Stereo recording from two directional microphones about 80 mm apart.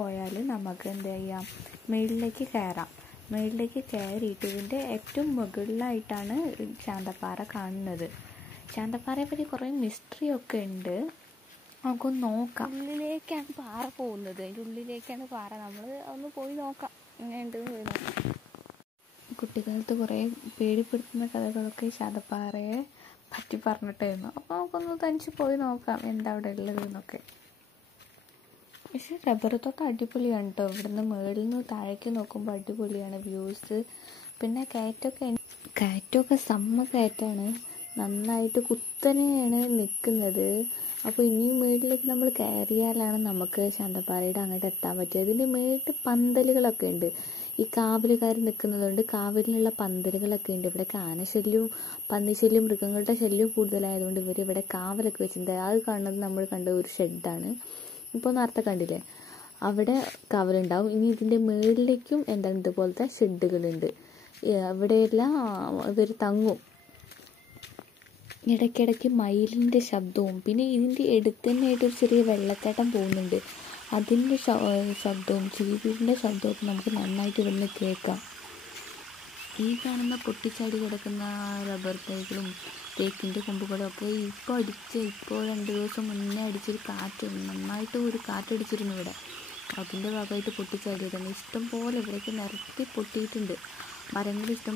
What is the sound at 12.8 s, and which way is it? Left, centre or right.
Speech, right.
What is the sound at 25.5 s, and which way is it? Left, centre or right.
Speech, left.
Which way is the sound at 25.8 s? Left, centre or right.
Left.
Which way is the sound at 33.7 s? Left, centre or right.
Left.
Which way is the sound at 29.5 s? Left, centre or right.
Left.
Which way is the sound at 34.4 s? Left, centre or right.
Left.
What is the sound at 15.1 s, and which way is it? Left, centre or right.
Speech, right.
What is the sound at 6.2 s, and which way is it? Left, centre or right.
Speech, centre.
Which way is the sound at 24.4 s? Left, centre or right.
Left.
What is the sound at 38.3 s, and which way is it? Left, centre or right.
Speech, left.